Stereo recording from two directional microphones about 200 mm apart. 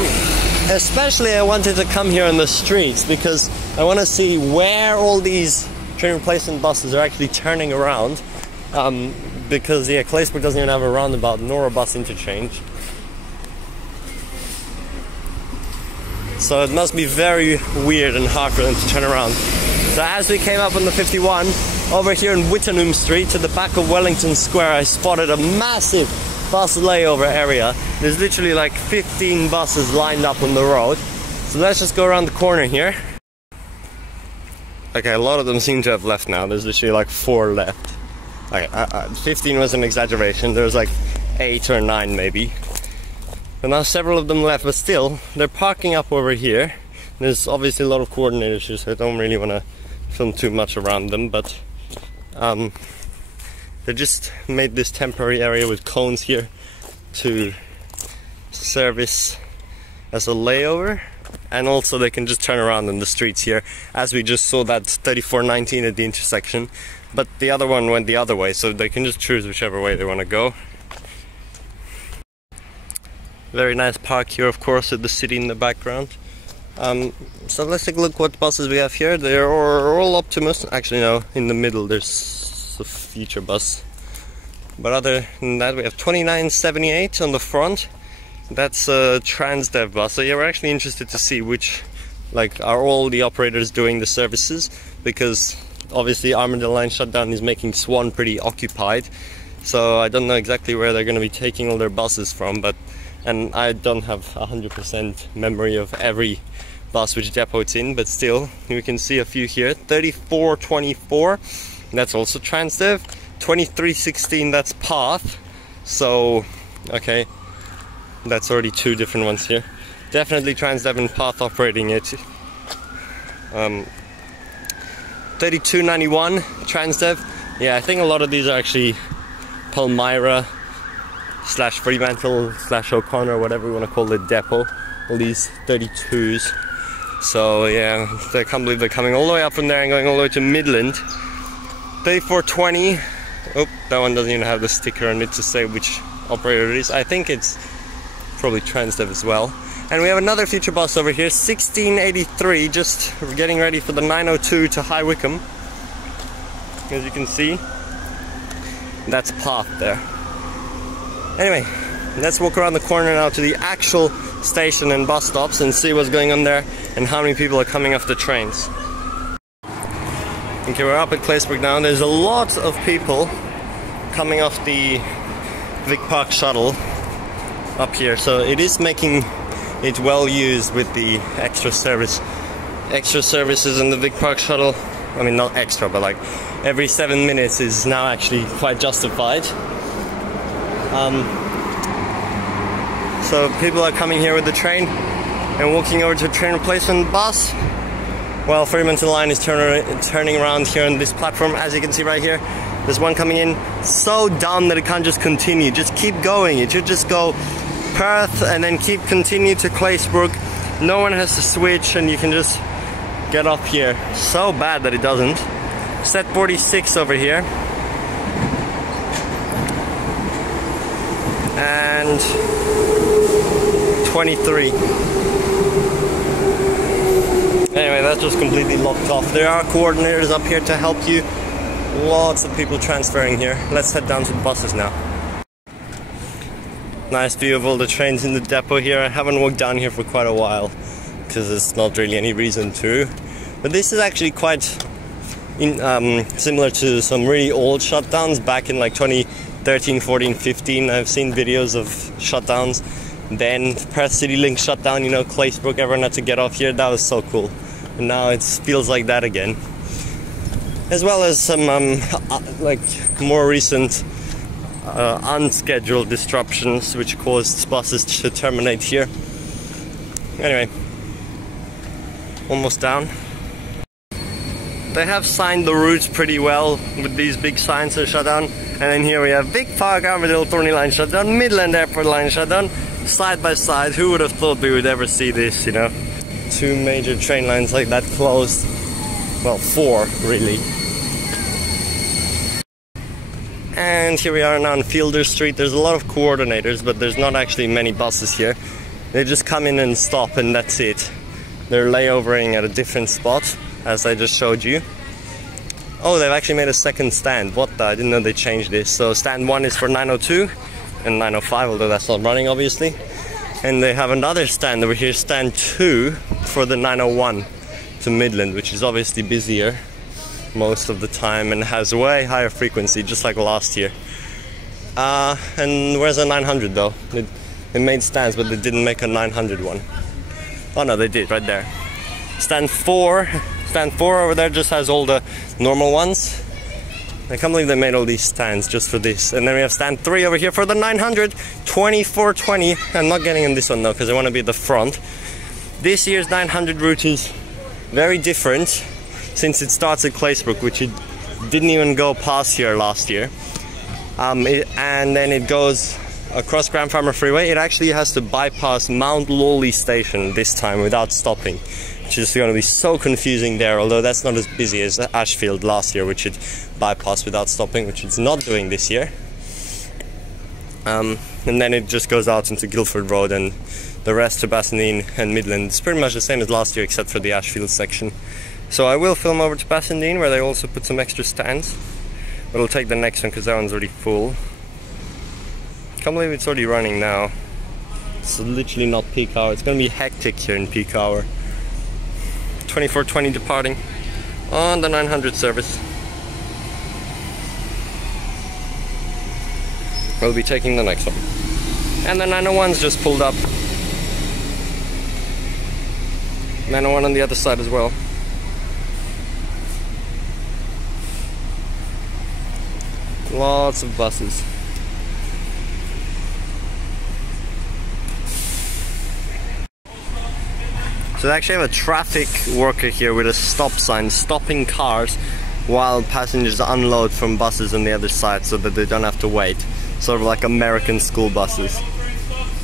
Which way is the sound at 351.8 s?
15° right (ahead or behind).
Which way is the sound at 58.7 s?
15° right (ahead or behind).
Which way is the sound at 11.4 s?
10° right (ahead or behind).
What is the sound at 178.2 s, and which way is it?
Speech, 25° right (ahead or behind).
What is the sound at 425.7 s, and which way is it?
Speech, 20° right (ahead or behind).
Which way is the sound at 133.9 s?
10° left (ahead or behind).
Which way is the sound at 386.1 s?
10° right (ahead or behind).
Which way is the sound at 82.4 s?
30° right (ahead or behind).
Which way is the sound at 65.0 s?
20° right (ahead or behind).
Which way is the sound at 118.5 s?
20° right (ahead or behind).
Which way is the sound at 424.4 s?
Centre (ahead or behind).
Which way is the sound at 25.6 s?
30° right (ahead or behind).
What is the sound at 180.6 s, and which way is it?
Speech, 15° right (ahead or behind).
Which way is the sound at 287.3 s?
Centre (ahead or behind).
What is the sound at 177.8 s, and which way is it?
Speech, 10° right (ahead or behind).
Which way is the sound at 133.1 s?
10° right (ahead or behind).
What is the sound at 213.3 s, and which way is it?
Speech, 25° right (ahead or behind).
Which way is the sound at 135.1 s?
35° left (ahead or behind).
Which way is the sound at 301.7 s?
20° right (ahead or behind).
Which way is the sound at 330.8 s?
5° right (ahead or behind).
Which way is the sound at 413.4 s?
10° right (ahead or behind).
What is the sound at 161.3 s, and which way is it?
Speech, 15° right (ahead or behind).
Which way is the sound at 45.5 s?
20° right (ahead or behind).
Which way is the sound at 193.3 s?
10° right (ahead or behind).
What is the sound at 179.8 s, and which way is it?
Speech, centre (ahead or behind).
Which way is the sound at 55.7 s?
30° right (ahead or behind).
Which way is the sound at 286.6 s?
20° left (ahead or behind).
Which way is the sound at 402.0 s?
Centre (ahead or behind).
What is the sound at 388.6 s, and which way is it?
Speech, 35° right (ahead or behind).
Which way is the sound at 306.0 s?
5° right (ahead or behind).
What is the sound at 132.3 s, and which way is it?
Speech, 10° left (ahead or behind).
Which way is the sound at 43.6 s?
20° right (ahead or behind).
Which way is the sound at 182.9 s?
25° right (ahead or behind).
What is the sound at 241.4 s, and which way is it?
Speech, centre (ahead or behind).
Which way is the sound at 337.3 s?
10° right (ahead or behind).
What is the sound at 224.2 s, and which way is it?
Speech, 15° right (ahead or behind).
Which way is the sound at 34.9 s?
10° right (ahead or behind).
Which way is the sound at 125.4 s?
20° right (ahead or behind).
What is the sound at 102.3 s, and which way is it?
Speech, 10° right (ahead or behind).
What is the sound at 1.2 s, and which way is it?
Speech, 10° right (ahead or behind).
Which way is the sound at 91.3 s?
10° right (ahead or behind).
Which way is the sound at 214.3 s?
10° right (ahead or behind).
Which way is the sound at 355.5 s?
5° left (ahead or behind).